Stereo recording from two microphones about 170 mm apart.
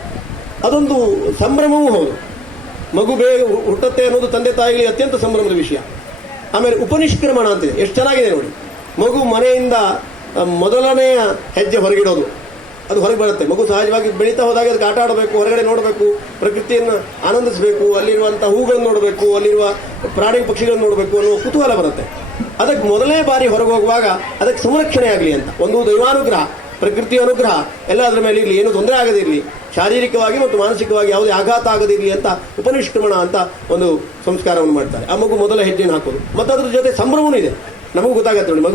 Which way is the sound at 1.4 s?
45° left (ahead or behind).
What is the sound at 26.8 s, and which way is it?
A man's voice, 45° left (ahead or behind).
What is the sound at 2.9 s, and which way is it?
A man's voice, 45° left (ahead or behind).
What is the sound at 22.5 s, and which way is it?
A man's voice, 45° left (ahead or behind).